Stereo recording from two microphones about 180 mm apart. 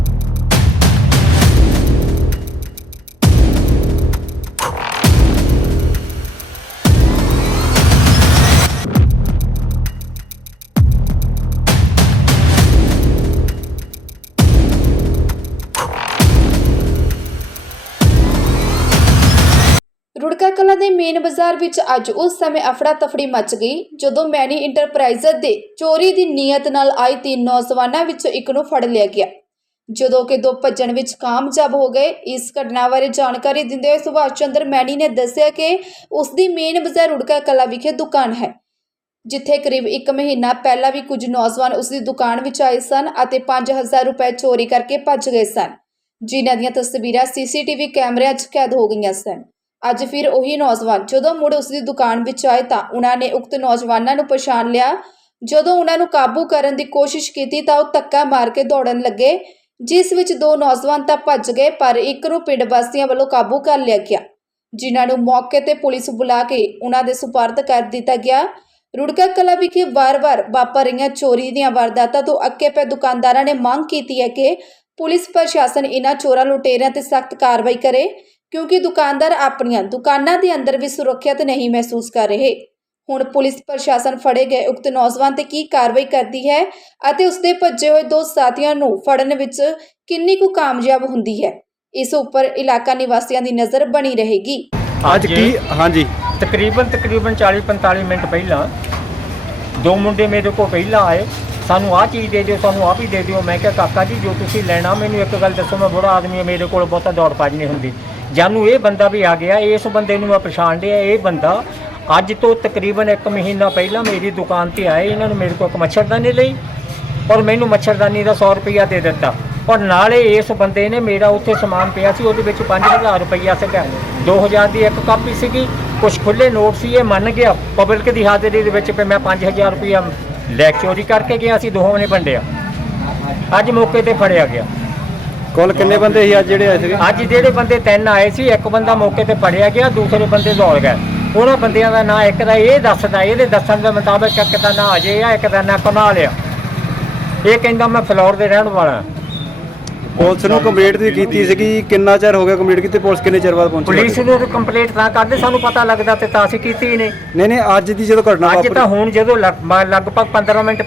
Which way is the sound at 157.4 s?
Centre (ahead or behind).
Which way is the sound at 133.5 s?
Centre (ahead or behind).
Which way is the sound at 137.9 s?
5° right (ahead or behind).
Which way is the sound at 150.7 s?
Centre (ahead or behind).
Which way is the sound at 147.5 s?
Centre (ahead or behind).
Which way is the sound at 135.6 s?
Centre (ahead or behind).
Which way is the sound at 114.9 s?
Centre (ahead or behind).